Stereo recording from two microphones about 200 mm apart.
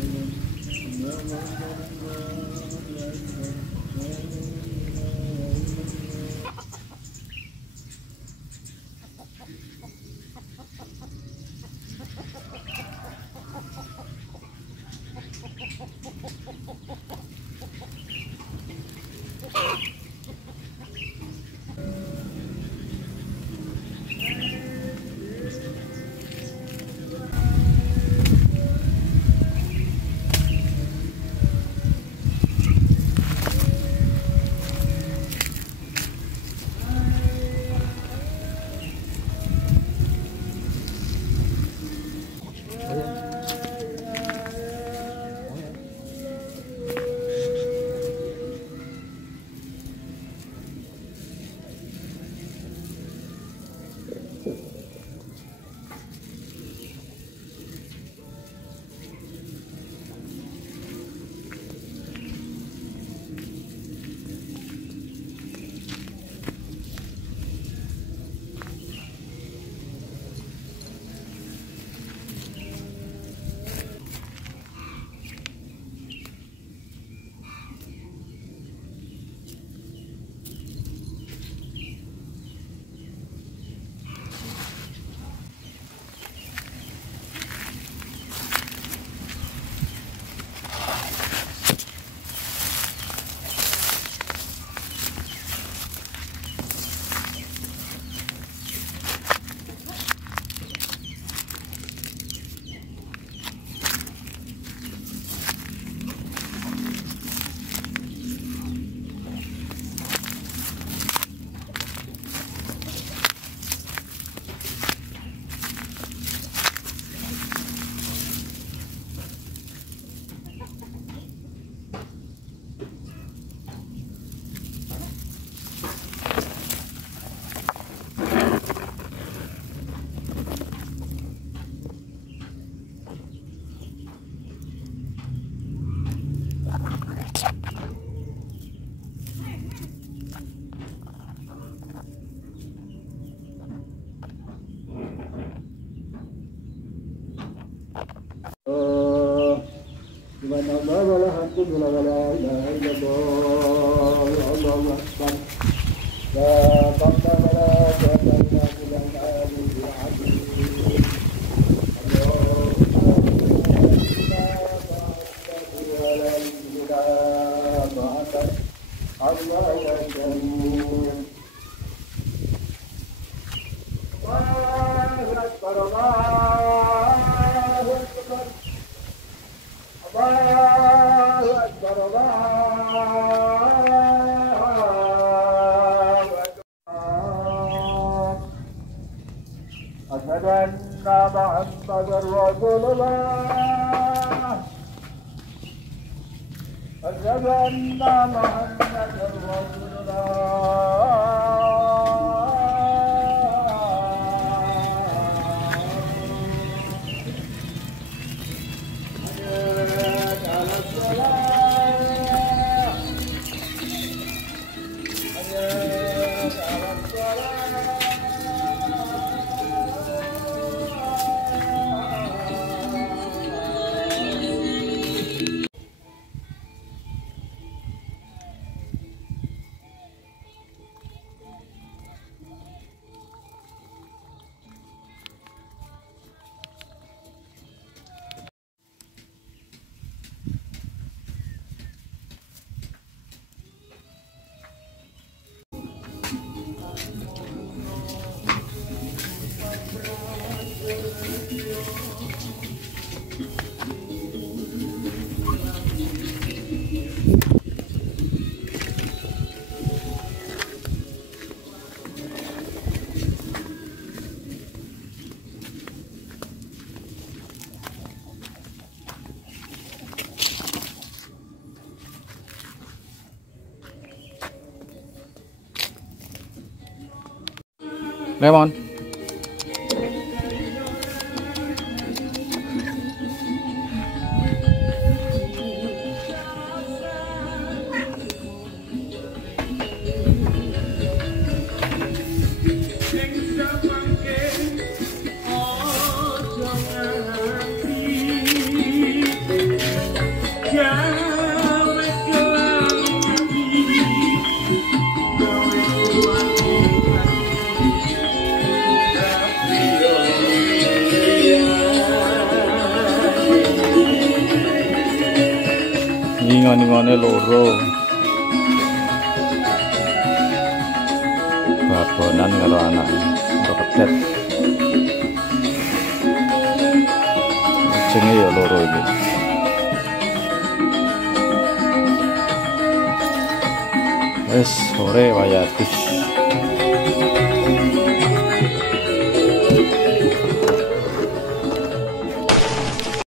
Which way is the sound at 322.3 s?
10° left (ahead or behind).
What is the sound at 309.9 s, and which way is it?
Music, 50° left (ahead or behind).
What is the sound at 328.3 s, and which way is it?
Speech, centre (ahead or behind).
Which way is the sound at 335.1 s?
10° left (ahead or behind).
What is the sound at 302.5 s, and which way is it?
Music, 30° left (ahead or behind).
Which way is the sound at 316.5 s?
10° left (ahead or behind).